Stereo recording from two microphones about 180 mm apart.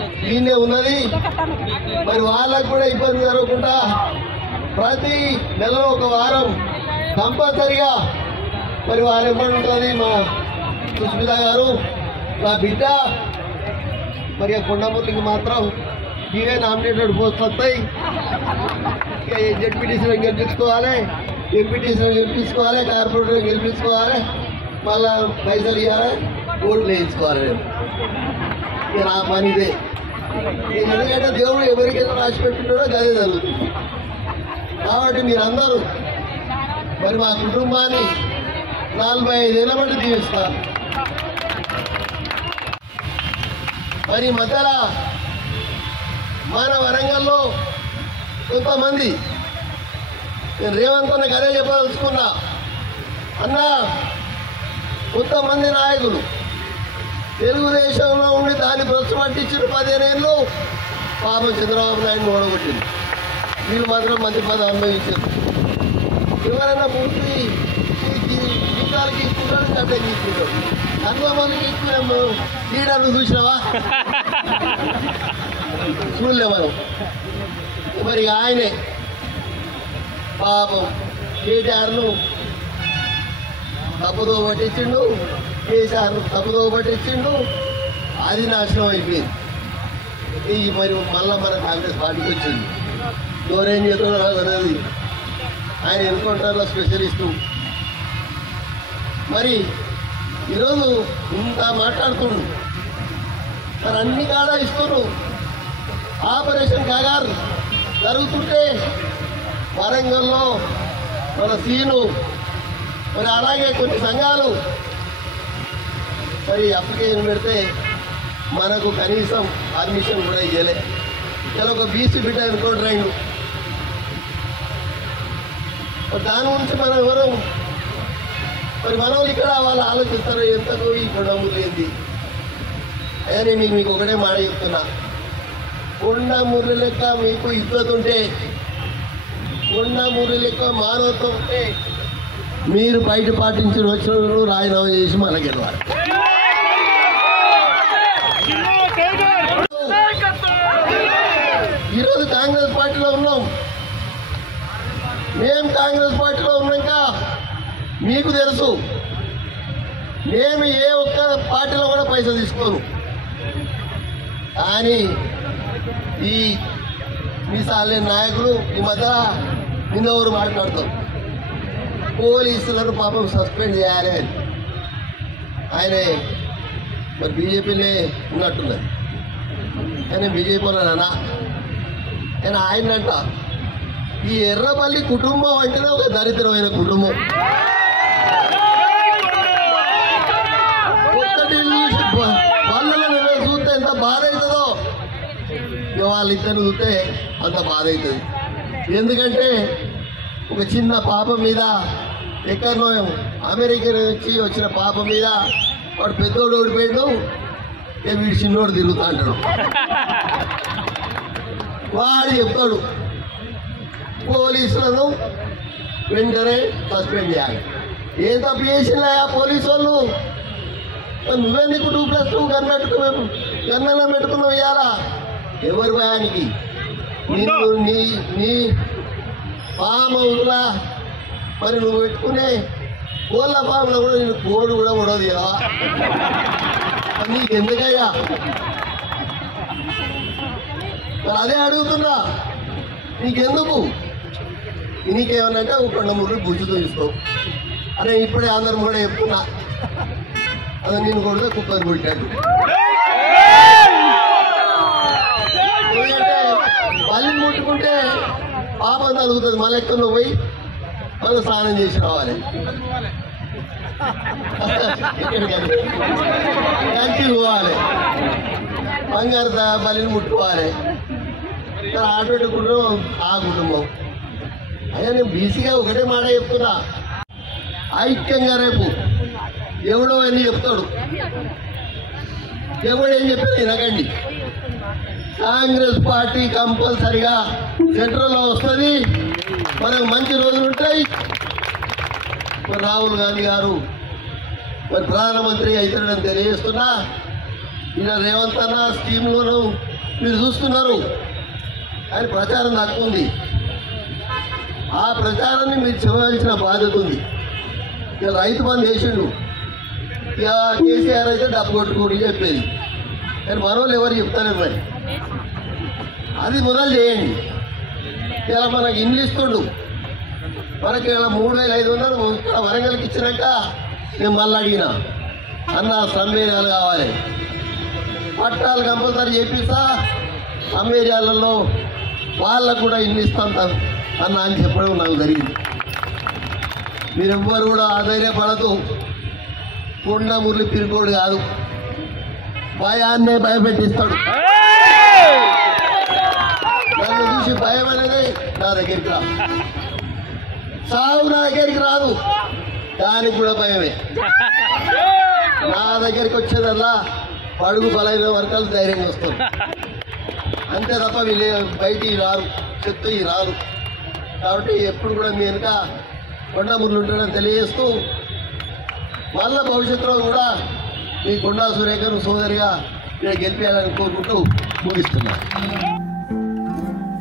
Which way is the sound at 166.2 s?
50° right (ahead or behind).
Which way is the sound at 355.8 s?
55° right (ahead or behind).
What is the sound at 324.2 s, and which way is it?
A man's voice, 55° right (ahead or behind).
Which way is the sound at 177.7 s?
55° right (ahead or behind).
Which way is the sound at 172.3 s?
50° right (ahead or behind).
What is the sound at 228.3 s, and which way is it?
A man's voice, 50° right (ahead or behind).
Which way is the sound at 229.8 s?
50° right (ahead or behind).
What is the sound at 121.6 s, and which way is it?
A man's voice, 50° right (ahead or behind).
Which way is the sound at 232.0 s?
50° right (ahead or behind).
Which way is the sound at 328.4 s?
55° right (ahead or behind).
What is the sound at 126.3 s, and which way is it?
A man's voice, 50° right (ahead or behind).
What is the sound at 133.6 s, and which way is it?
A man's voice, 50° right (ahead or behind).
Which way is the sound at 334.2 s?
55° right (ahead or behind).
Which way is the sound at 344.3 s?
35° right (ahead or behind).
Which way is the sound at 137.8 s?
50° right (ahead or behind).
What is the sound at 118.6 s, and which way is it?
A man's voice, 50° right (ahead or behind).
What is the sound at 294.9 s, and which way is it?
A man's voice, 55° right (ahead or behind).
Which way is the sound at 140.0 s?
50° right (ahead or behind).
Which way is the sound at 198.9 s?
50° right (ahead or behind).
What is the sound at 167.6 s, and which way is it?
A man's voice, 50° right (ahead or behind).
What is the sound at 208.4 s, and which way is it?
A man's voice, 55° right (ahead or behind).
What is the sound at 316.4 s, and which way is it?
A man's voice, 55° right (ahead or behind).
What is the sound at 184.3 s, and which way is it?
A man's voice, 50° right (ahead or behind).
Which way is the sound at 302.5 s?
55° right (ahead or behind).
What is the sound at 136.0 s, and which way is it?
A man's voice, 50° right (ahead or behind).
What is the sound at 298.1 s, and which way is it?
Music, 55° right (ahead or behind).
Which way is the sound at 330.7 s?
55° right (ahead or behind).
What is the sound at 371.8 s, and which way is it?
A man's voice, 55° right (ahead or behind).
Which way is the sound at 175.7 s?
50° right (ahead or behind).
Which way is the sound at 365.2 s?
55° right (ahead or behind).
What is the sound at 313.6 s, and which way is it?
A man's voice, 55° right (ahead or behind).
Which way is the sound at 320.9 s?
55° right (ahead or behind).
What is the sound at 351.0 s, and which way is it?
A man's voice, 55° right (ahead or behind).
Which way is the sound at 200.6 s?
50° right (ahead or behind).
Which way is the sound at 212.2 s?
45° right (ahead or behind).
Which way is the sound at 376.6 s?
Centre (ahead or behind).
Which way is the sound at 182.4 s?
50° right (ahead or behind).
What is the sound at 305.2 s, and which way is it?
A man's voice, 60° right (ahead or behind).